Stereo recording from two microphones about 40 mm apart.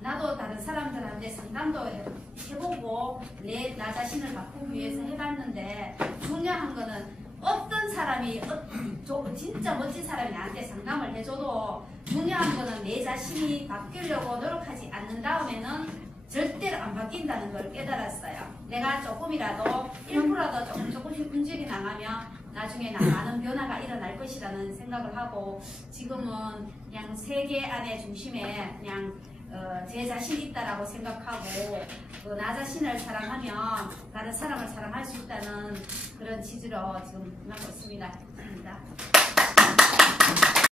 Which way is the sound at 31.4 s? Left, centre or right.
Right.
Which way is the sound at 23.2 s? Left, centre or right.
Centre.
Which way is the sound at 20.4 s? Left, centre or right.
Right.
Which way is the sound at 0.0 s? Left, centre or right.
Centre.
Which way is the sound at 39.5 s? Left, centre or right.
Centre.